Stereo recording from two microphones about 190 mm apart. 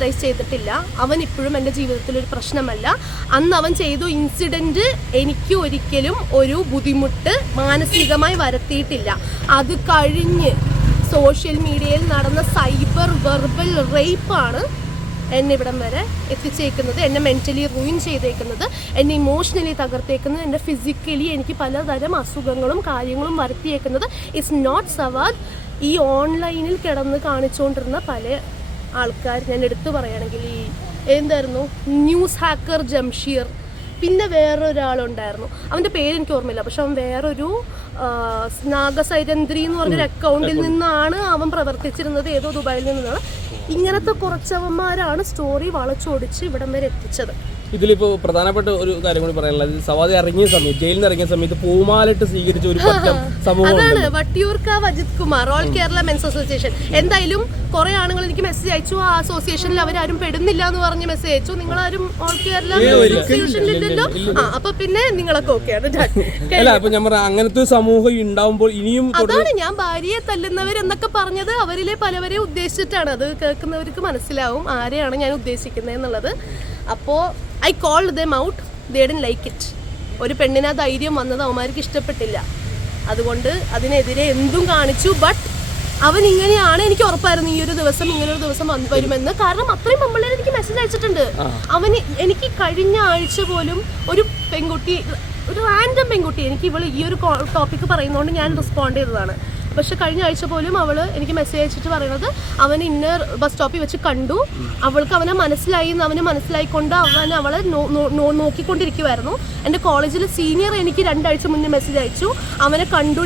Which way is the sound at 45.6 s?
10° right (ahead or behind).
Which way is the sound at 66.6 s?
25° left (ahead or behind).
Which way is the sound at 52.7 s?
Centre (ahead or behind).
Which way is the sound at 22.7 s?
10° right (ahead or behind).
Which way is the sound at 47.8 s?
25° left (ahead or behind).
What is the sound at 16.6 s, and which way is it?
A woman's voice, centre (ahead or behind).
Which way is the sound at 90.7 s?
Centre (ahead or behind).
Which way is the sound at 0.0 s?
Centre (ahead or behind).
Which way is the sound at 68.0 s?
30° left (ahead or behind).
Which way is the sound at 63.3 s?
5° right (ahead or behind).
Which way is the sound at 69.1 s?
Centre (ahead or behind).